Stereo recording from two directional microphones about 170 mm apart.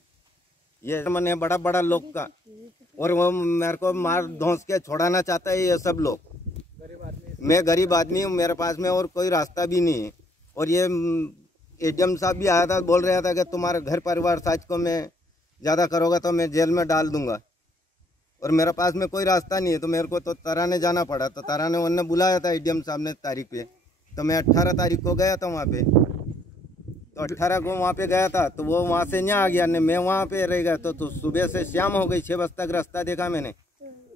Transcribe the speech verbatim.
ये मैंने बड़ा बड़ा लोग का, और वो मेरे को मार धोंस के छोड़ाना चाहता है ये सब लोग। मैं गरीब आदमी हूँ, मेरे पास में और कोई रास्ता भी नहीं है। और ये एडीएम साहब भी आया था, बोल रहा था कि तुम्हारे घर परिवार साज को मैं ज़्यादा करोगा तो मैं जेल में डाल दूंगा। और मेरे पास में कोई रास्ता नहीं है, तो मेरे को तो तराने जाना पड़ा। तो तराने उन्होंने बुलाया था एडीएम साहब ने तारीख पे, तो मैं अट्ठारह तारीख को गया था वहाँ पे। तो अट्ठारह को वहाँ पे गया था, तो वो वहाँ से नहीं आ गया, मैं वहाँ पे रह गया। तो, तो सुबह से शाम हो गई, छः बजे तक रास्ता देखा मैंने।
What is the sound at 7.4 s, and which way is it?
Speech, 20° left (ahead or behind).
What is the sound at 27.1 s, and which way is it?
Speech, 15° left (ahead or behind).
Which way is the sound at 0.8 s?
15° left (ahead or behind).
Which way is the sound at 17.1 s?
20° left (ahead or behind).